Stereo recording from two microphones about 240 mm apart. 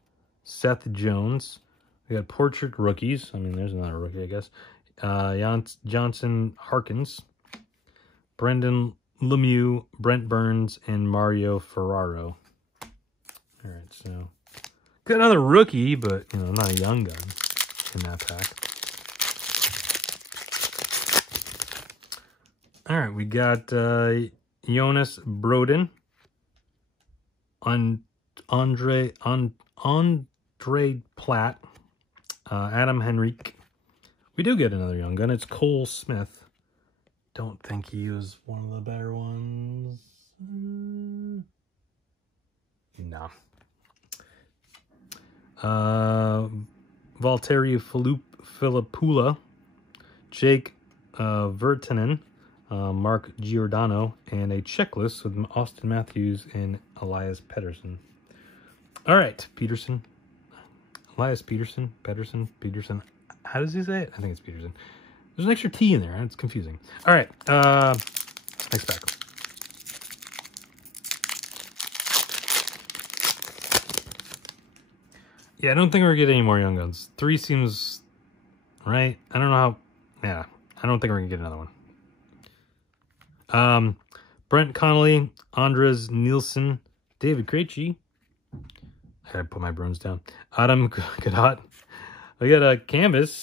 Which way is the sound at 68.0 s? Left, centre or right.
Centre.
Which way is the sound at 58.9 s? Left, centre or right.
Left.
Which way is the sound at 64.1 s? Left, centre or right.
Left.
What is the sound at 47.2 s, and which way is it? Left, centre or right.
Speech, centre.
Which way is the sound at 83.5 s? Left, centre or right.
Centre.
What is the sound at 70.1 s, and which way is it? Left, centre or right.
Crumpling, centre.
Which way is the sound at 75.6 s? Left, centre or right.
Left.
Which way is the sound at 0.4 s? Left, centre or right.
Centre.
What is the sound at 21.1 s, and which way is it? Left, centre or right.
Tearing, centre.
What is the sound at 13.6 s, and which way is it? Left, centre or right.
Speech, left.